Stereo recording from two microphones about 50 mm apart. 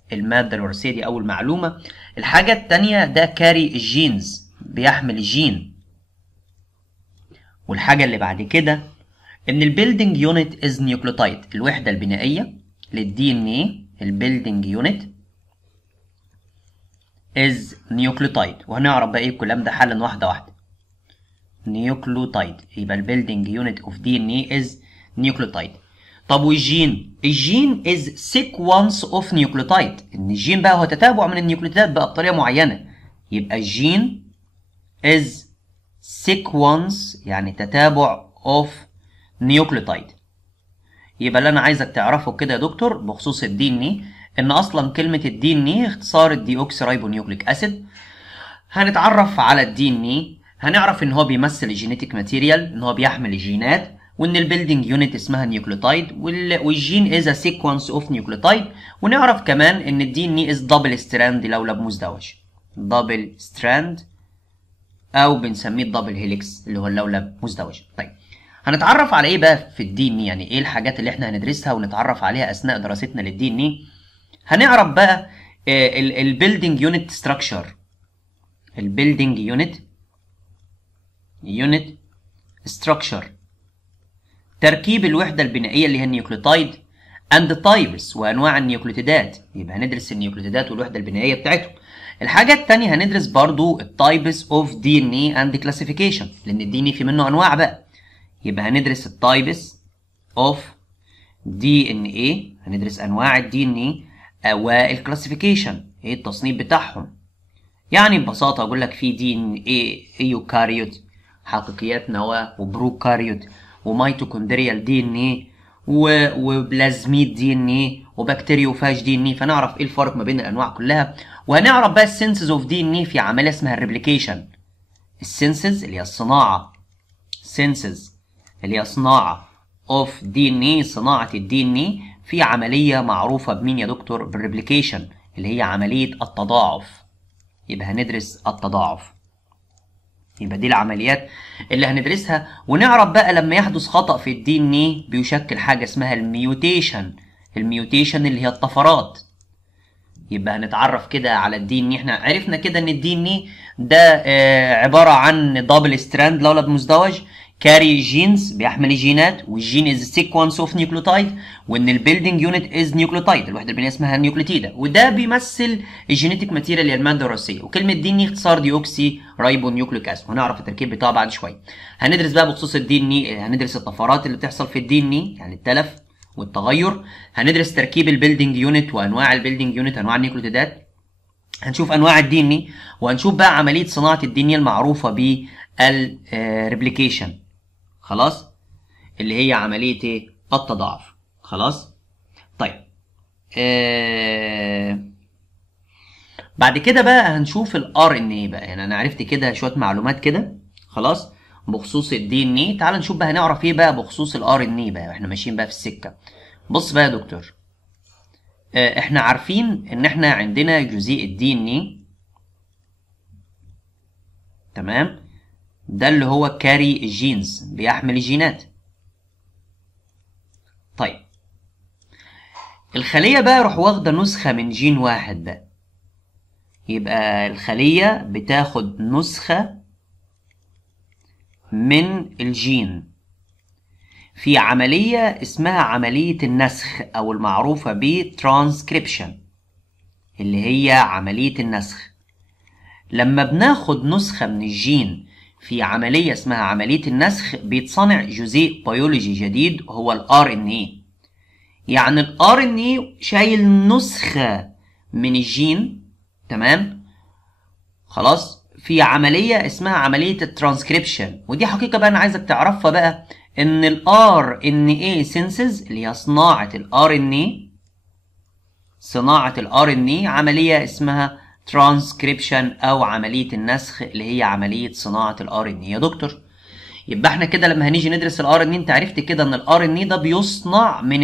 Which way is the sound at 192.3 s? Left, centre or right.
Centre.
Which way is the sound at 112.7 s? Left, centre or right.
Centre.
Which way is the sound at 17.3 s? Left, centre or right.
Centre.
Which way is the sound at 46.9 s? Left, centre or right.
Centre.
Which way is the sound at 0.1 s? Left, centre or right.
Centre.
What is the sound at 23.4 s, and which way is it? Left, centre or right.
Speech, centre.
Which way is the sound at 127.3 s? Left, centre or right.
Centre.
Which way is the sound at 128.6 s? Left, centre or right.
Centre.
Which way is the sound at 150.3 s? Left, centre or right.
Centre.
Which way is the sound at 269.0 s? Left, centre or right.
Centre.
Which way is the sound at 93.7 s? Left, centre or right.
Centre.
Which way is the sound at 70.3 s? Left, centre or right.
Centre.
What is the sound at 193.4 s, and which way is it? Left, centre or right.
Speech, centre.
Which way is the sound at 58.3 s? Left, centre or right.
Centre.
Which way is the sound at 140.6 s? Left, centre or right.
Centre.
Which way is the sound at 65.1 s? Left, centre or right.
Centre.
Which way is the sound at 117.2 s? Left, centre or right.
Centre.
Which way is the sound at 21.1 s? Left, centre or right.
Centre.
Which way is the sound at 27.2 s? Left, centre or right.
Centre.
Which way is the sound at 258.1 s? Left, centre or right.
Centre.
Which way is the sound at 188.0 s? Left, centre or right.
Centre.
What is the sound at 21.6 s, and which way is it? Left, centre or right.
Speech, centre.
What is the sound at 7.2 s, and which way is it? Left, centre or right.
Speech, centre.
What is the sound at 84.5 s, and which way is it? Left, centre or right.
Speech, centre.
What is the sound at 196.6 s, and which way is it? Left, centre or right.
Speech, centre.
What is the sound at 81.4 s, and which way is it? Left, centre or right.
Speech, centre.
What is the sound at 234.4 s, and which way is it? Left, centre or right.
Speech, centre.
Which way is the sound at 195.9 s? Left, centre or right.
Centre.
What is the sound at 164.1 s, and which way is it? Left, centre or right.
Speech, centre.